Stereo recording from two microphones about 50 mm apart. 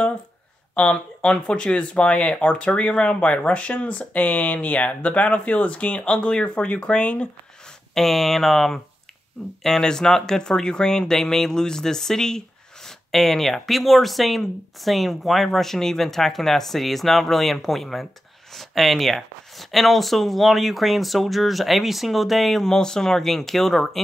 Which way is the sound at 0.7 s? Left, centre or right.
Left.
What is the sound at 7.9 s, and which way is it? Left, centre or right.
Speech, centre.